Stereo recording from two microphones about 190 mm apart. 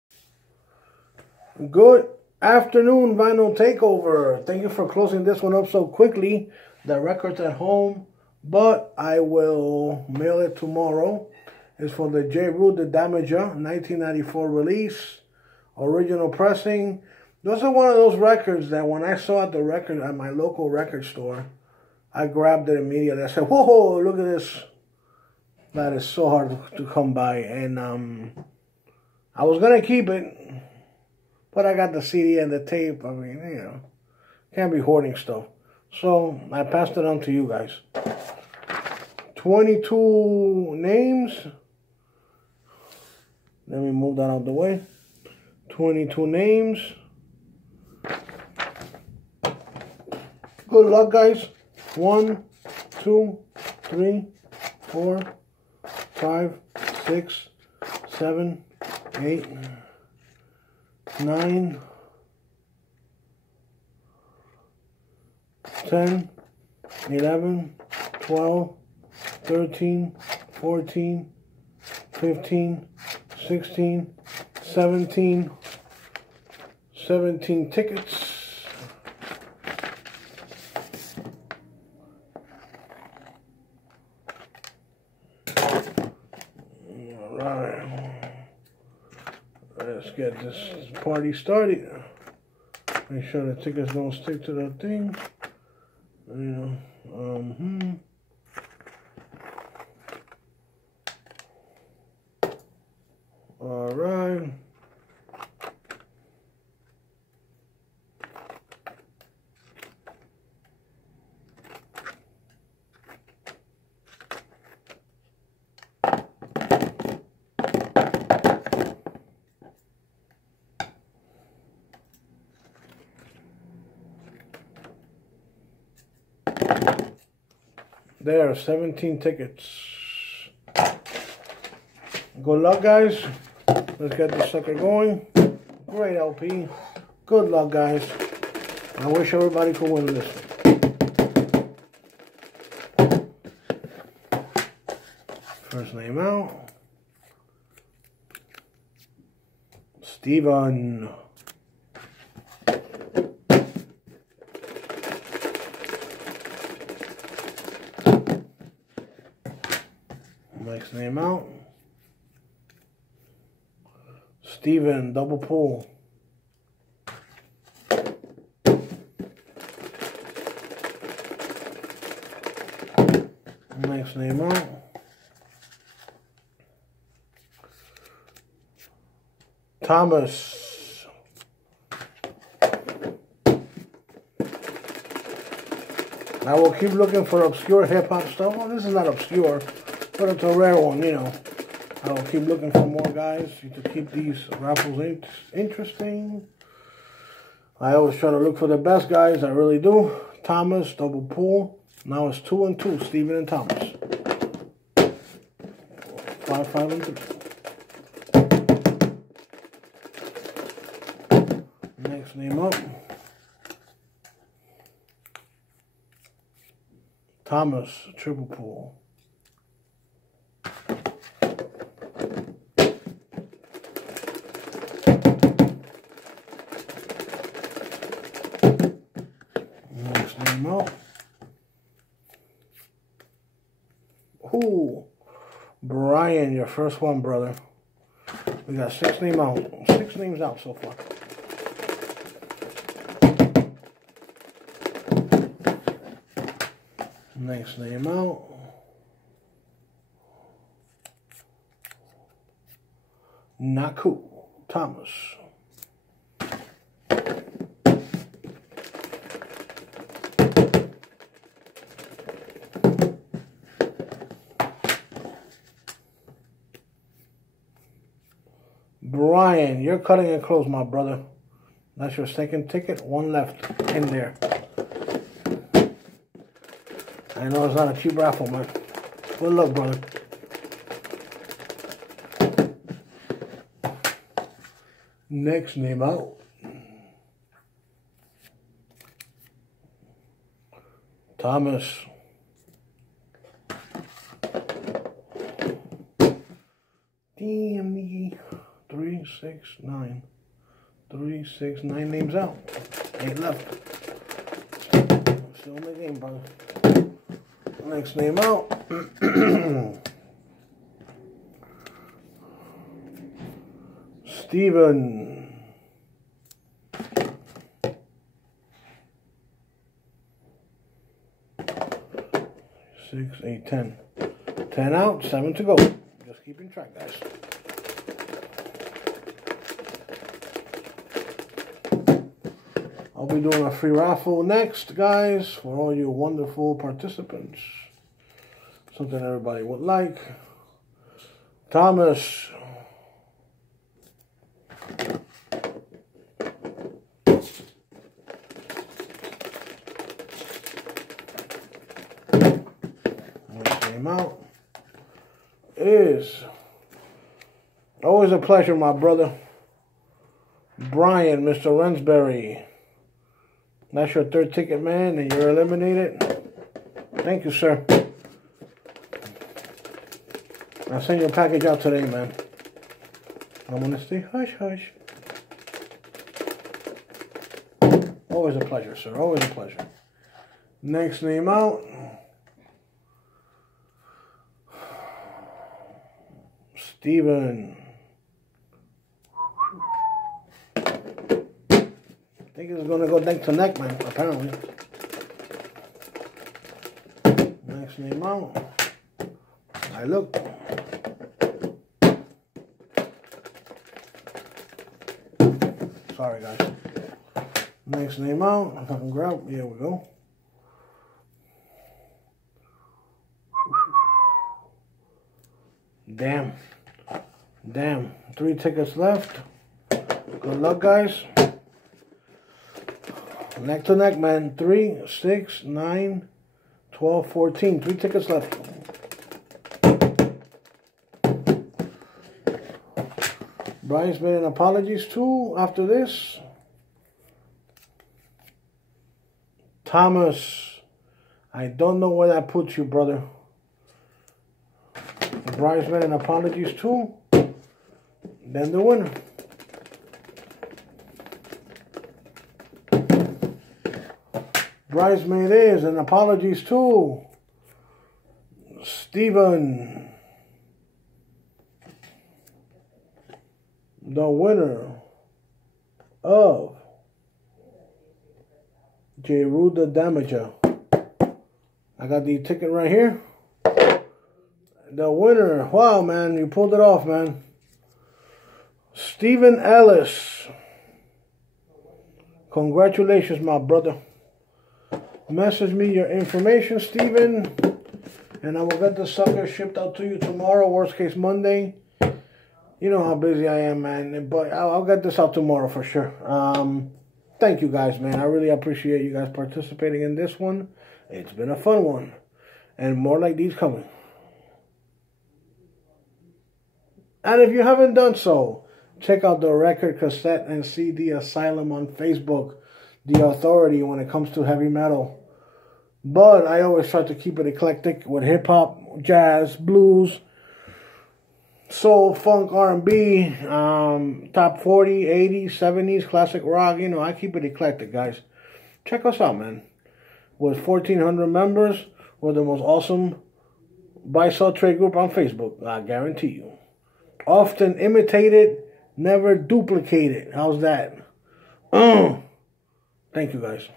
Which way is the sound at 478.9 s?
15° right (ahead or behind).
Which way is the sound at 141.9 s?
10° left (ahead or behind).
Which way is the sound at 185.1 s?
5° left (ahead or behind).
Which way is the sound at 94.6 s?
5° right (ahead or behind).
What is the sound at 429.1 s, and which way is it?
Computer keyboard, 15° left (ahead or behind).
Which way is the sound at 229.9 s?
15° right (ahead or behind).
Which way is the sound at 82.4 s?
10° left (ahead or behind).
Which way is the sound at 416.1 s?
10° right (ahead or behind).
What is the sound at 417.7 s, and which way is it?
Speech, 10° right (ahead or behind).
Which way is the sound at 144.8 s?
25° left (ahead or behind).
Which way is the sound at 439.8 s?
15° right (ahead or behind).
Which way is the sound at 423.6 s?
20° right (ahead or behind).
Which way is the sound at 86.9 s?
10° right (ahead or behind).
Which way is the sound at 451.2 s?
15° left (ahead or behind).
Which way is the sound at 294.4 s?
15° left (ahead or behind).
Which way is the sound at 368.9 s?
5° left (ahead or behind).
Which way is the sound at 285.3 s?
15° right (ahead or behind).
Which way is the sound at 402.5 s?
15° left (ahead or behind).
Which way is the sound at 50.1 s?
10° right (ahead or behind).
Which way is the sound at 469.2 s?
20° right (ahead or behind).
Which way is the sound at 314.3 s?
15° right (ahead or behind).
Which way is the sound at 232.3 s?
5° right (ahead or behind).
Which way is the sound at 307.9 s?
15° right (ahead or behind).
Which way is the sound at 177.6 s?
Centre (ahead or behind).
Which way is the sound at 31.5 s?
10° right (ahead or behind).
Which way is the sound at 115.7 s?
15° left (ahead or behind).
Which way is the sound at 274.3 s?
15° left (ahead or behind).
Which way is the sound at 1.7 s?
15° right (ahead or behind).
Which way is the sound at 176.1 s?
25° left (ahead or behind).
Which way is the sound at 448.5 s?
15° right (ahead or behind).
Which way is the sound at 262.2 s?
10° left (ahead or behind).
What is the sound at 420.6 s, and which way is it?
Speech, 10° right (ahead or behind).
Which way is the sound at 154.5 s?
10° left (ahead or behind).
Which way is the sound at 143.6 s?
5° left (ahead or behind).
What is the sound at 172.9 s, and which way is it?
Thunk, 25° left (ahead or behind).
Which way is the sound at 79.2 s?
Centre (ahead or behind).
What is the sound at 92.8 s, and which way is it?
Speech, centre (ahead or behind).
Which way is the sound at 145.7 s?
15° right (ahead or behind).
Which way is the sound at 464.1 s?
15° right (ahead or behind).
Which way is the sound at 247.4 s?
15° right (ahead or behind).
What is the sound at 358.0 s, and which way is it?
Speech, 15° right (ahead or behind).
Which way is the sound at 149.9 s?
15° right (ahead or behind).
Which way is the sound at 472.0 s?
20° right (ahead or behind).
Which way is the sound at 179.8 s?
15° right (ahead or behind).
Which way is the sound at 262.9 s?
15° left (ahead or behind).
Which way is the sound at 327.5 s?
10° left (ahead or behind).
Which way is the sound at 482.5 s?
10° right (ahead or behind).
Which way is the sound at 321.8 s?
20° left (ahead or behind).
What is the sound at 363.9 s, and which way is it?
Speech, 10° right (ahead or behind).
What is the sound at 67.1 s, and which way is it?
Speech, 15° right (ahead or behind).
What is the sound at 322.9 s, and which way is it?
Speech, 15° right (ahead or behind).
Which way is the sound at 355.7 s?
20° right (ahead or behind).